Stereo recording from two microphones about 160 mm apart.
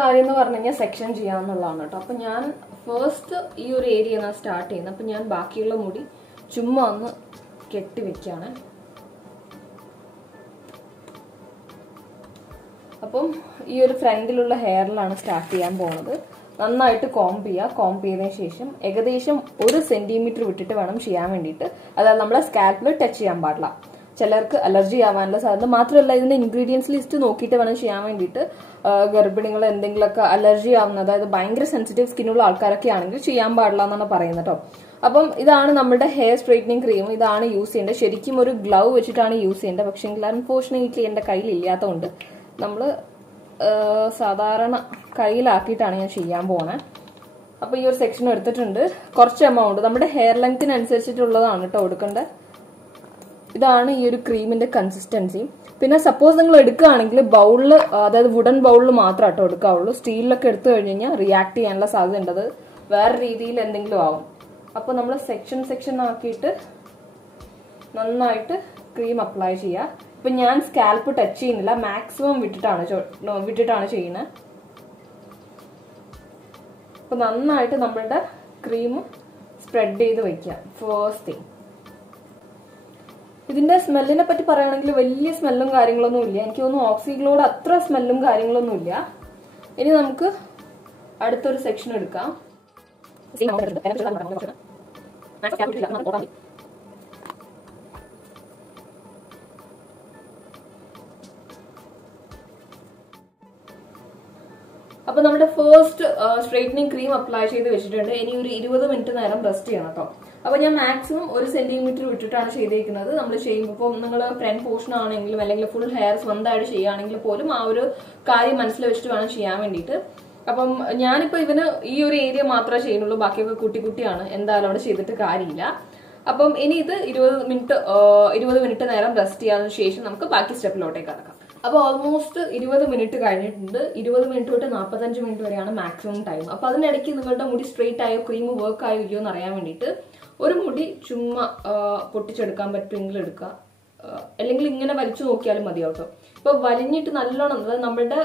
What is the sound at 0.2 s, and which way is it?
A woman's voice, 10° right (ahead or behind).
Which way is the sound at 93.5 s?
5° right (ahead or behind).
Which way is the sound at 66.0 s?
Centre (ahead or behind).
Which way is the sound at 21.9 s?
15° right (ahead or behind).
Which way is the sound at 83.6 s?
20° right (ahead or behind).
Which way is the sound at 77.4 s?
5° right (ahead or behind).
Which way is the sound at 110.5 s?
15° left (ahead or behind).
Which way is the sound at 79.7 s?
10° right (ahead or behind).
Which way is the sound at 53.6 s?
15° right (ahead or behind).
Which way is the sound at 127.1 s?
Centre (ahead or behind).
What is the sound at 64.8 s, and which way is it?
A woman's voice, 10° right (ahead or behind).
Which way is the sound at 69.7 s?
15° right (ahead or behind).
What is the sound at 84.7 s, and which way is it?
A woman's voice, 15° right (ahead or behind).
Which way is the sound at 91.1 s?
5° right (ahead or behind).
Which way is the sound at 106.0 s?
5° left (ahead or behind).